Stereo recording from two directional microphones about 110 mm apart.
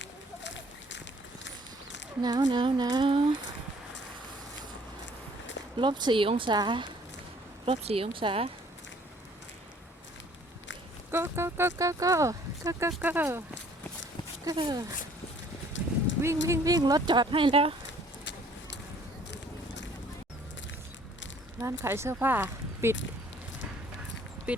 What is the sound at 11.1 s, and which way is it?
Speech, 20° right (ahead or behind).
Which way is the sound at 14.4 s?
40° right (ahead or behind).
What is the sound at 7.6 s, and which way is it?
Speech, 60° right (ahead or behind).